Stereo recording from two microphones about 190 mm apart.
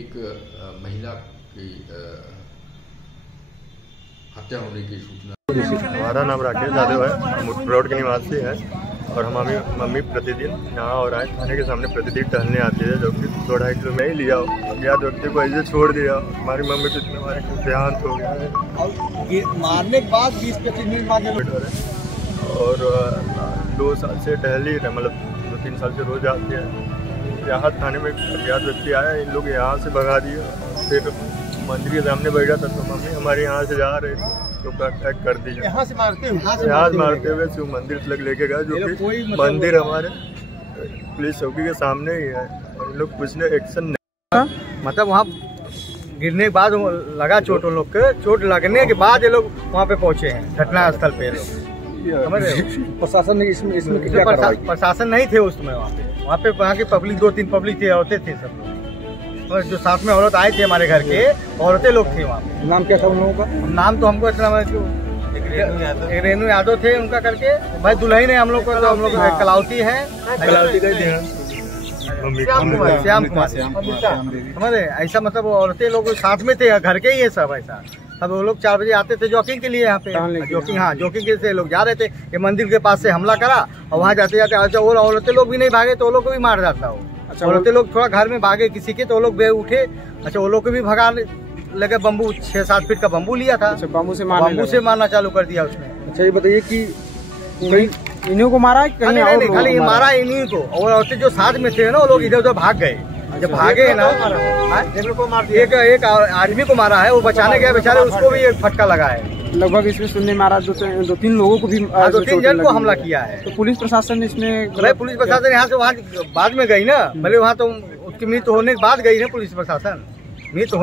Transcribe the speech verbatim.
एक महिला की हत्या होने की सूचना। हमारा नाम राकेश यादव है, हम उत्तरौड़ के निवासी हैं और हमारी मम्मी प्रतिदिन यहाँ और आए थाने के सामने प्रतिदिन टहलने आती है, जो कि दो ढाई किलो में ही लिया अज्ञात व्यक्ति को ऐसे छोड़ दिया। हमारी मम्मी को इतने हमारे देहांत हो गया है, मारने के बाद बीस पच्चीस मिनट बाद और दो साल से टहली मतलब दो तीन साल से रोज आती है। यहाँ थाने में अज्ञात व्यक्ति आया, इन लोग यहाँ से भगा दिए, फिर मंदिर के सामने बैठा था तो मम्मी हमारे यहाँ से जा रहे थे तो अटैक कर दिया। यहाँ से मारते हुए यहाँ से मारते हुए शिव मंदिर तक लेके गया, जो कि मंदिर हमारे पुलिस चौकी के सामने ही है। इन लोग कुछ ने एक्शन नहीं, मतलब वहाँ गिरने के बाद लगा चोट, उन लोग के चोट लगने के बाद ये लोग वहाँ पे पहुँचे हैं घटना स्थल पे। लोग प्रशासन ने इसमें इसमें प्रशासन नहीं थे उस समय वहाँ पे वहाँ पे वहाँ की पब्लिक दो तीन पब्लिक थे, औरतें थे सब लोग, और जो साथ में औरत आए थे हमारे घर के औरतें लोग थे वहाँ पे। नाम क्या था उन लोगों का? नाम तो हमको इतना एक रेणु यादव थे उनका करके, भाई दुल्हन है हम लोग को, हम लोग कलावती है, कलावती श्याम कुमार समझे ऐसा, मतलब औरतें लोग साथ में थे, घर के ही है सब ऐसा। अब वो लोग चार बजे आते थे जॉकिंग के लिए यहाँ पे, जॉकिंग हाँ जॉकिंग के से लोग जा रहे थे, ये मंदिर के पास से हमला करा और वहाँ जाते जाते अच्छा और औरतें लोग भी नहीं भागे तो वो लोग को भी मार जाता हो। अच्छा, औरतें लोग थोड़ा घर में भागे किसी के तो वो लोग बे उठे, अच्छा वो लोग को भी भगा लगे, बम्बू छह सात फीट का बम्बू लिया था, बम्बू से बम्बू से मारना चालू कर दिया उसने। अच्छा ये बताइए कि इन्हीं को मारा है? खाली मारा इन्हीं को, और औरतें जो साथ में थे ना वो लोग इधर उधर भाग गए। जब भागे ना एक एक आदमी को मारा है, वो बचाने गया बेचारे, उसको भी एक फटका लगा है। लगभग इसमें सुनने मारा दो, दो तीन लोगों को भी, दो तीन जन को हमला किया है। तो पुलिस प्रशासन इसमें, पुलिस प्रशासन यहाँ से वहाँ बाद में गई ना, भले वहाँ तो उसकी मृत्यु होने के बाद गई ना पुलिस प्रशासन, मृत्यु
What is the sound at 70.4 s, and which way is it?
Speech, 65° left (ahead or behind).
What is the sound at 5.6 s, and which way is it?
Speech, 15° right (ahead or behind).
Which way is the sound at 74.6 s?
5° left (ahead or behind).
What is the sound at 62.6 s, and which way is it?
Speech, 40° right (ahead or behind).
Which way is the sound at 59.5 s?
Centre (ahead or behind).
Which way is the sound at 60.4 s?
Centre (ahead or behind).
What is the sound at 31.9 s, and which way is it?
Speech, 5° left (ahead or behind).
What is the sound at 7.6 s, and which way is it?
Speech, centre (ahead or behind).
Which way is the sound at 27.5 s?
5° left (ahead or behind).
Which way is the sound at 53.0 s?
45° right (ahead or behind).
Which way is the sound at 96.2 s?
40° right (ahead or behind).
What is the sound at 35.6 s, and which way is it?
A man's voice, 25° right (ahead or behind).